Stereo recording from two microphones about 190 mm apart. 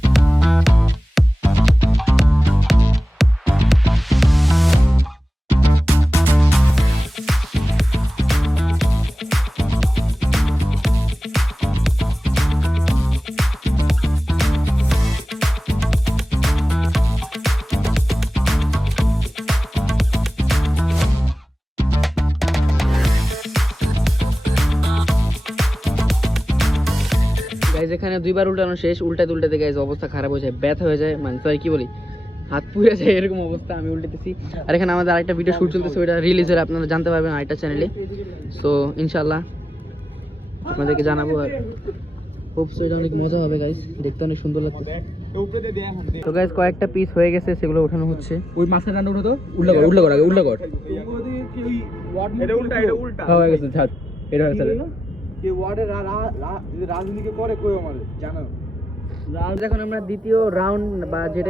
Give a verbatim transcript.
এখানে দুইবার উল্টানো শেষ, উল্টাতে উল্টাতে গাইজ অবস্থা খারাপ হয়ে যায়, ব্যথা হয়ে যায়, মানে সরি কি বলি হাত পুড়ে যায় এরকম অবস্থা। আমি উল্টাতেছি আর এখানে আমাদের আরেকটা ভিডিও শুট চলতেছে, ওইটা রিলিজ হলে আপনারা জানতে পারবেন আরেকটা চ্যানেলে। সো ইনশাল্লাহ আপনাদেরকে জানাবো আর হোপস এটা অনেক মজা হবে গাইজ, দেখতে অনেক সুন্দর লাগছে। তো গাইজ কয়েকটা পিস হয়ে গেছে, সেগুলো ওঠানো হচ্ছে। ওই মাছের রান্না উঠো তো, উল্টা কর উল্টা কর আগে উল্টা কর, এটা উল্টা এটা উল্টা হয়ে গেছে, ছাড় এটা হয়েছে রাজনীতি করে কই আমাদের জানো। এখন আমরা দ্বিতীয় রাউন্ড বা যেটা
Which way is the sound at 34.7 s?
Centre (ahead or behind).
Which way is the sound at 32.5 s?
Centre (ahead or behind).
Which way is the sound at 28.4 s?
Centre (ahead or behind).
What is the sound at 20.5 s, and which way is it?
Music, centre (ahead or behind).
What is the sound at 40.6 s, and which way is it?
Speech, 10° right (ahead or behind).